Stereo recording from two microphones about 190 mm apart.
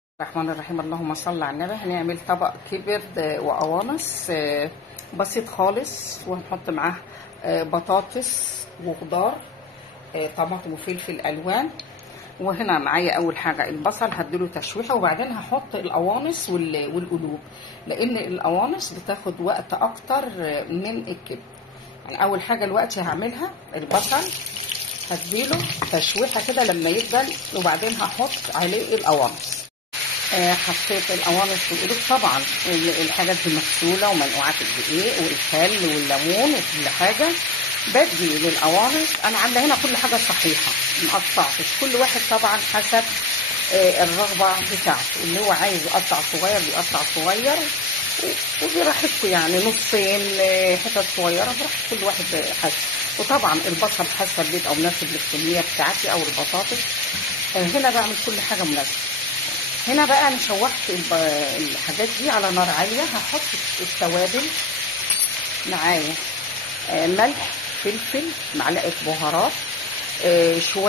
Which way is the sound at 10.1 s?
25° left (ahead or behind).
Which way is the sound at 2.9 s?
15° left (ahead or behind).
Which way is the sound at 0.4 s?
10° left (ahead or behind).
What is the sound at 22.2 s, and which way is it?
A woman's voice, 20° left (ahead or behind).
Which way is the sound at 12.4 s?
10° left (ahead or behind).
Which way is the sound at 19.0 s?
20° left (ahead or behind).